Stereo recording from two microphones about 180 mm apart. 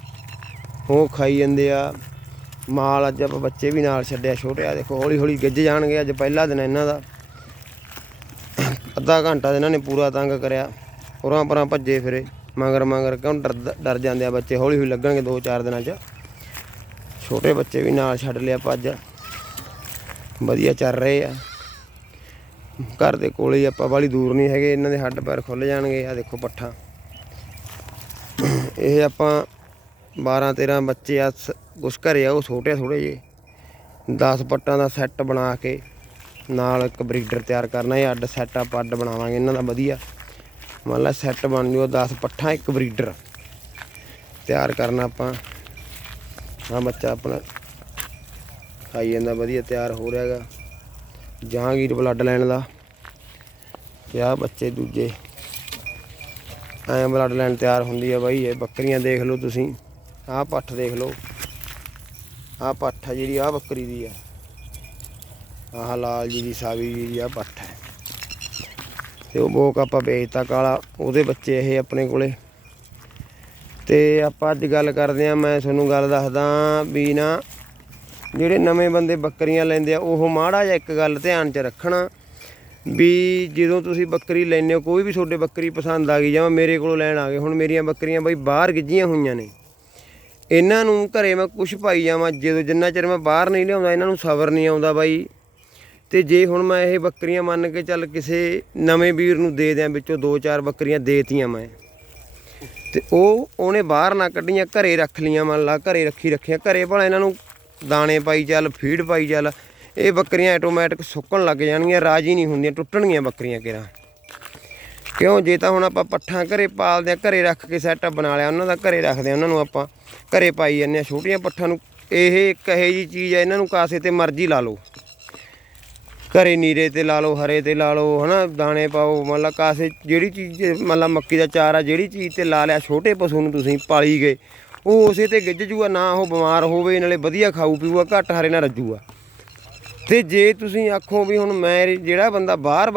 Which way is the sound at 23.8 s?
Centre (ahead or behind).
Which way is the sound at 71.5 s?
Centre (ahead or behind).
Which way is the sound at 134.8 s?
15° right (ahead or behind).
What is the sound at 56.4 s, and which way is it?
Speech, centre (ahead or behind).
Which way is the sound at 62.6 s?
Centre (ahead or behind).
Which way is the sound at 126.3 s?
5° right (ahead or behind).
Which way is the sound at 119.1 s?
5° left (ahead or behind).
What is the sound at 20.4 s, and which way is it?
Speech, 5° right (ahead or behind).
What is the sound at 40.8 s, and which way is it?
Speech, centre (ahead or behind).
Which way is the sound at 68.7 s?
10° left (ahead or behind).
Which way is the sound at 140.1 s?
10° right (ahead or behind).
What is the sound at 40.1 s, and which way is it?
Walk, 15° left (ahead or behind).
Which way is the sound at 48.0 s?
5° right (ahead or behind).